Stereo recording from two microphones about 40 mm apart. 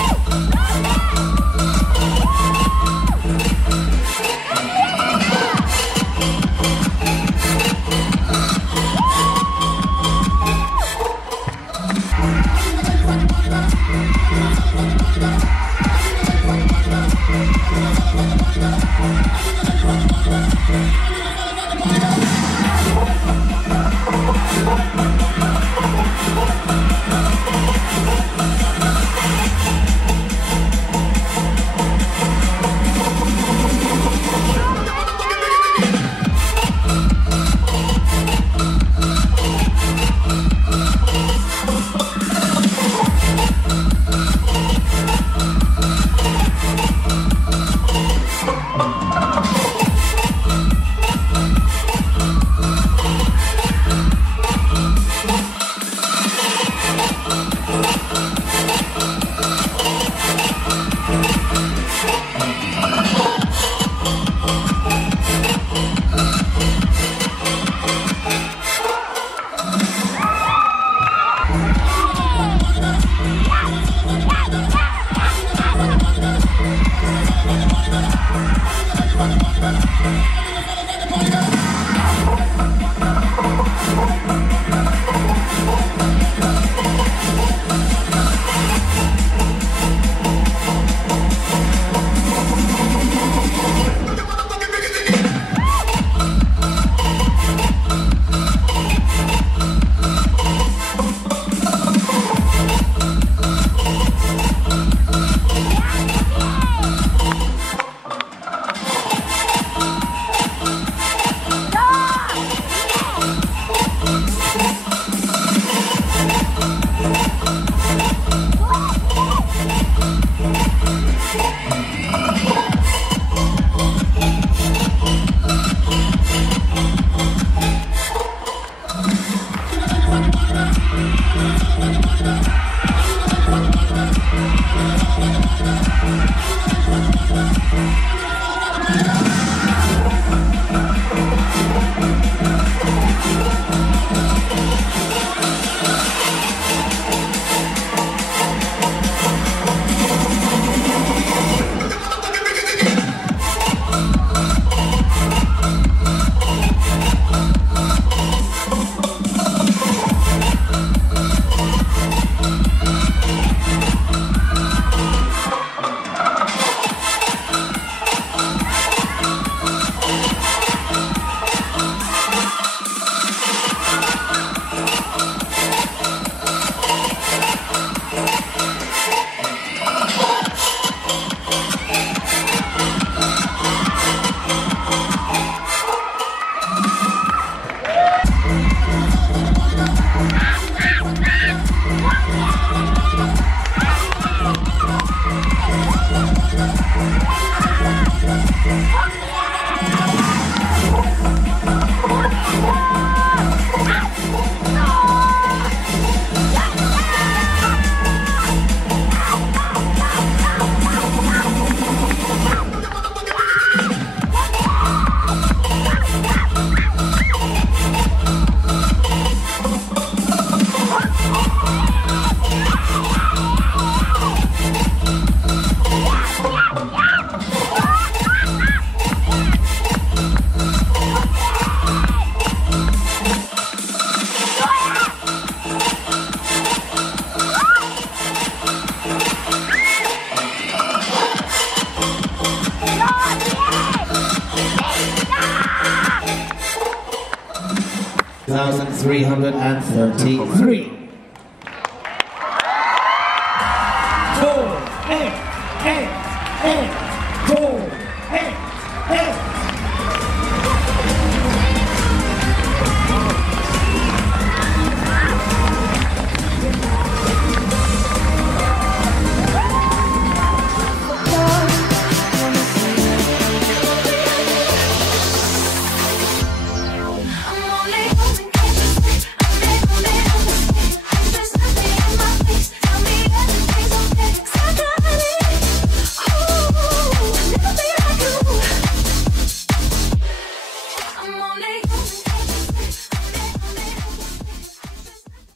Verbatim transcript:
one thousand three hundred thirty-three. Four, eight, eight, eight, four, eight, eight.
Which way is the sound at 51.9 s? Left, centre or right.
Centre.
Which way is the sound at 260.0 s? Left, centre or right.
Centre.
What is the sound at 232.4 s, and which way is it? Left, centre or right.
Music, centre.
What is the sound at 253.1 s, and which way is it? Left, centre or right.
Music, centre.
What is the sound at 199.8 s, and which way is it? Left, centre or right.
Music, centre.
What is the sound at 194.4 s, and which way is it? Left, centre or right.
Music, centre.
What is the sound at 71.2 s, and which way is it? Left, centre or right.
Music, centre.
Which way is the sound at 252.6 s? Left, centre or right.
Centre.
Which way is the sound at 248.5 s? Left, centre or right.
Centre.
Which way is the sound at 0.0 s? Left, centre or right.
Centre.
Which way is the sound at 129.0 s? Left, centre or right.
Centre.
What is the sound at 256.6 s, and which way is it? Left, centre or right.
Music, centre.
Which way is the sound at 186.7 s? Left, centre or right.
Centre.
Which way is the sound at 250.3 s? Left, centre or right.
Centre.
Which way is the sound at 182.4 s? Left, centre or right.
Centre.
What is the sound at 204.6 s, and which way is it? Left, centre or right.
Music, centre.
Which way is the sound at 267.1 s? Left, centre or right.
Centre.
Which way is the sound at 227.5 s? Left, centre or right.
Centre.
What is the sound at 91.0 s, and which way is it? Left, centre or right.
Music, centre.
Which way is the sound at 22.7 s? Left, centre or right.
Centre.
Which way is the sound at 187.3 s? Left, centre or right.
Centre.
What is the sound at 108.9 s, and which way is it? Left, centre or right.
Music, centre.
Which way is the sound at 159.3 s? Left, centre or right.
Centre.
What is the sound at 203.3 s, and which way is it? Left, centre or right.
Music, centre.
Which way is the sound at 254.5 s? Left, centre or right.
Centre.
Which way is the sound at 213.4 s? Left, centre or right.
Right.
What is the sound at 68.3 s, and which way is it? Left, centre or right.
Music, centre.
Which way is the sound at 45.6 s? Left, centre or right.
Centre.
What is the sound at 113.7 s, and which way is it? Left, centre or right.
Music, centre.